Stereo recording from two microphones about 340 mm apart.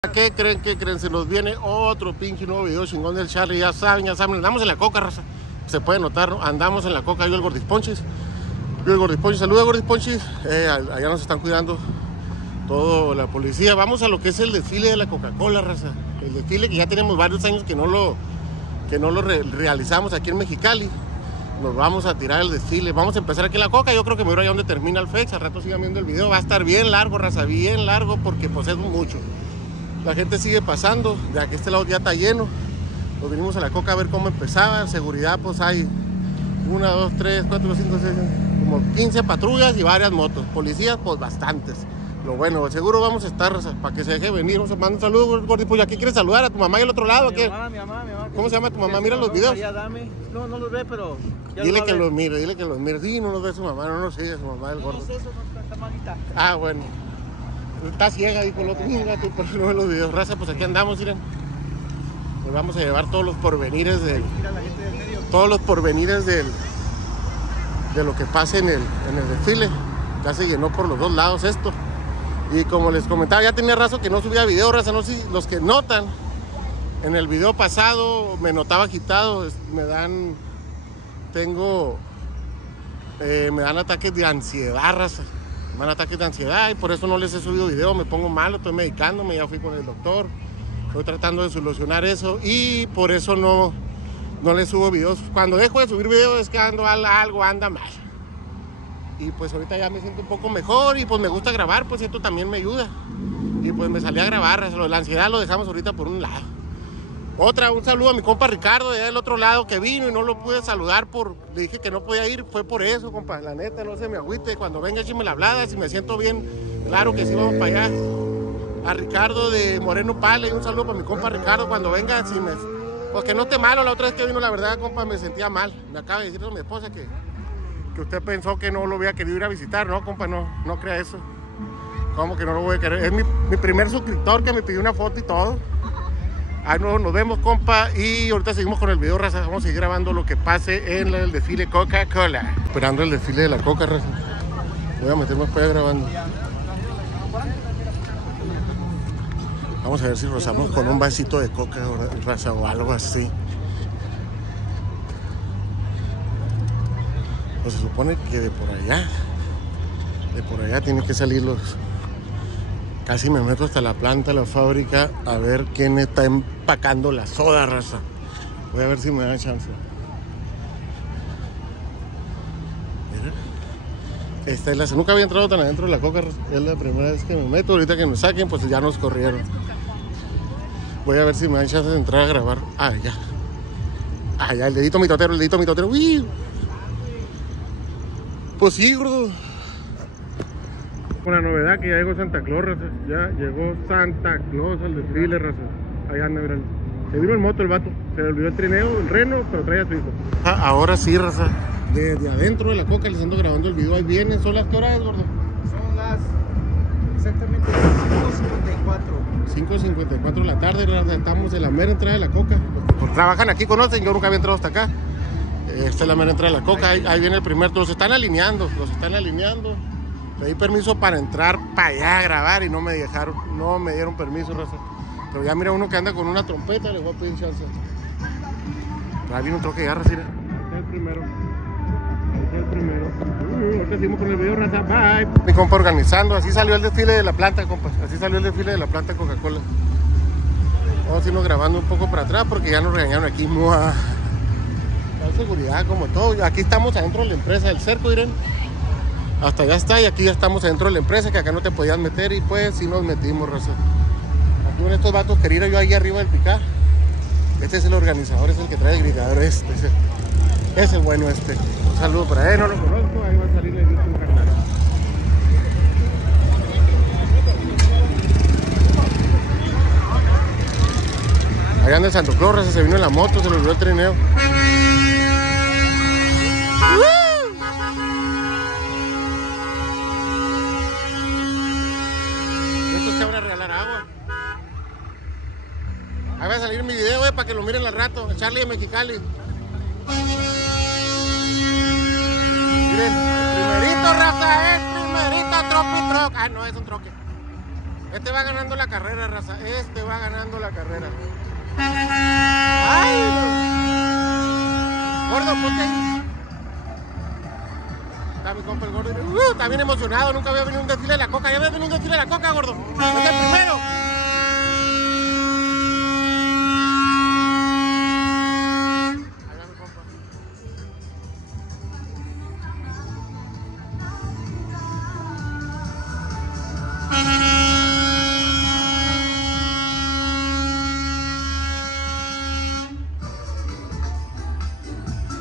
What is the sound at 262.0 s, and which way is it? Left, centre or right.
Speech, centre.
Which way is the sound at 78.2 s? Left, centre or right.
Right.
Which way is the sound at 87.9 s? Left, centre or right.
Right.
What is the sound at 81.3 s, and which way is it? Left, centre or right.
Speech, centre.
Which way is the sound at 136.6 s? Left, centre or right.
Centre.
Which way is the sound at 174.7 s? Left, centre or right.
Centre.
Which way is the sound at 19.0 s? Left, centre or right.
Centre.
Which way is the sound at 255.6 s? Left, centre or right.
Right.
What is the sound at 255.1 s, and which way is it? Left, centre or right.
Speech, centre.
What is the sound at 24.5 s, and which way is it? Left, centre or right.
Speech, centre.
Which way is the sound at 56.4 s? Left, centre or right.
Centre.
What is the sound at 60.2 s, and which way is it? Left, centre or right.
Speech, centre.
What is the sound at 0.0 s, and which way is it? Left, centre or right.
Speech, centre.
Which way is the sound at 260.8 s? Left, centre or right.
Right.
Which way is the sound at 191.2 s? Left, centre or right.
Centre.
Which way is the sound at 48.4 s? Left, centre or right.
Right.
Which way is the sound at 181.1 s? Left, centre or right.
Right.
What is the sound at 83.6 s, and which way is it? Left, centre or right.
Speech, centre.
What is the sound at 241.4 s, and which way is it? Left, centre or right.
Speech, centre.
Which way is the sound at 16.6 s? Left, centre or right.
Right.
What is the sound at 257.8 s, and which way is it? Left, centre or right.
Speech, right.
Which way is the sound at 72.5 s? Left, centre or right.
Centre.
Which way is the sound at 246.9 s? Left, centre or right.
Right.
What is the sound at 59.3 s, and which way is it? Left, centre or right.
Speech, right.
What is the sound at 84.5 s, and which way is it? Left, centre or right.
Speech, right.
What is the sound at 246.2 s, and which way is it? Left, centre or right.
Speech, centre.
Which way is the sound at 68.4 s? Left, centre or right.
Centre.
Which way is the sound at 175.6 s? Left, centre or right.
Right.